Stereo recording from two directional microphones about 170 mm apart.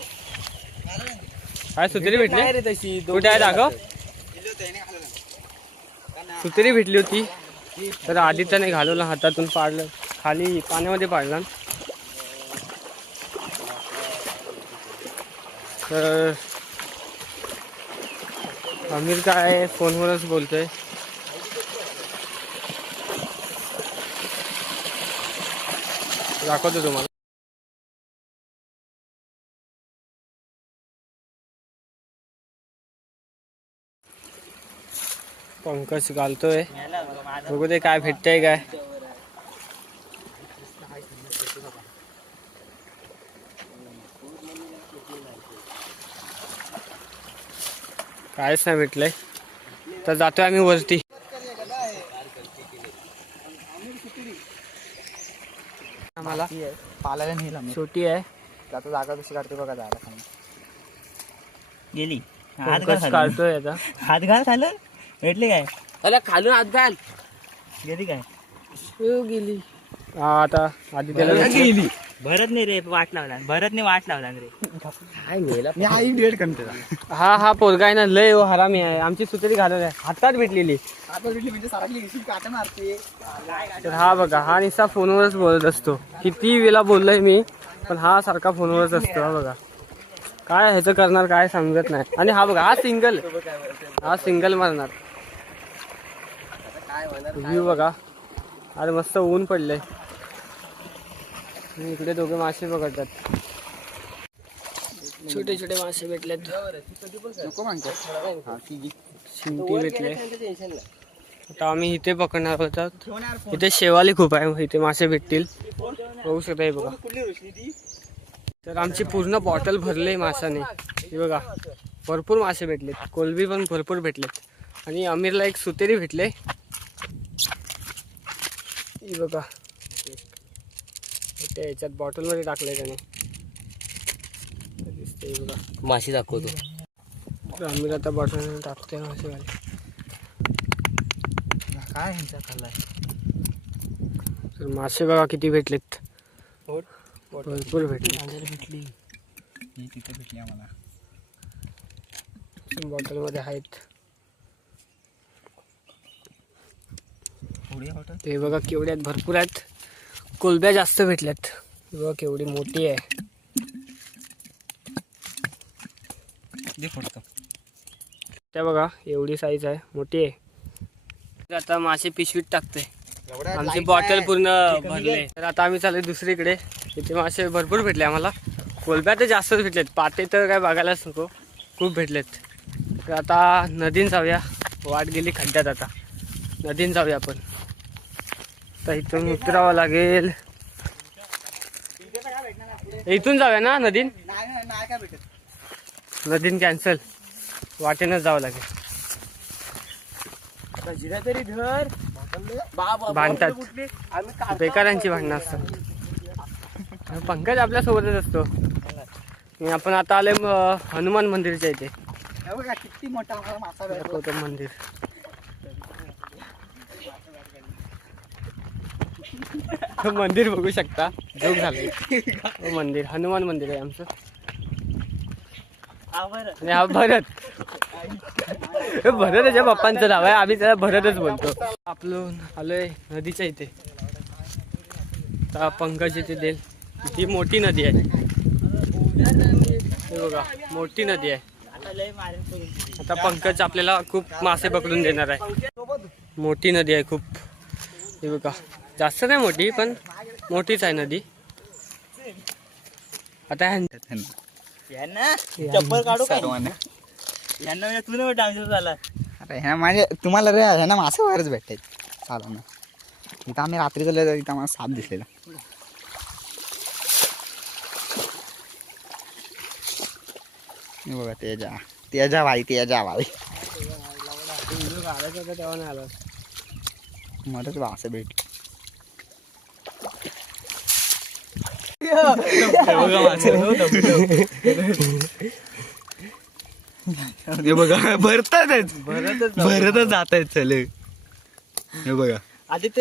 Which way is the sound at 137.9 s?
Centre (ahead or behind).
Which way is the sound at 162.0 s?
Centre (ahead or behind).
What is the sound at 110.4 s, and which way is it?
Speech, 50° right (ahead or behind).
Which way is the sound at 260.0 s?
35° left (ahead or behind).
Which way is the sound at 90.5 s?
20° left (ahead or behind).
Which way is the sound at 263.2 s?
5° left (ahead or behind).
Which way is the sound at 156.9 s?
45° right (ahead or behind).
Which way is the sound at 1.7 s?
5° left (ahead or behind).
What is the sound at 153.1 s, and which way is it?
Speech, centre (ahead or behind).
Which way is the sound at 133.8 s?
65° left (ahead or behind).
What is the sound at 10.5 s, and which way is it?
Speech, centre (ahead or behind).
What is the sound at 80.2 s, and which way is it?
Speech, 45° left (ahead or behind).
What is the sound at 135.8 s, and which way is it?
Speech, 70° left (ahead or behind).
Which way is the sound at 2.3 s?
40° left (ahead or behind).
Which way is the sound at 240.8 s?
10° right (ahead or behind).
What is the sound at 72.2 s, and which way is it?
Speech, 50° left (ahead or behind).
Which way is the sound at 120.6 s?
10° left (ahead or behind).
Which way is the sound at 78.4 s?
25° left (ahead or behind).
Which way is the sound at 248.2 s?
Centre (ahead or behind).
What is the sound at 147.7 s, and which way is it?
Speech, 10° left (ahead or behind).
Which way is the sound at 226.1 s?
10° right (ahead or behind).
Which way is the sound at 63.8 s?
45° left (ahead or behind).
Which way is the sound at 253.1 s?
15° left (ahead or behind).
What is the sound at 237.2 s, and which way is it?
Speech, 15° right (ahead or behind).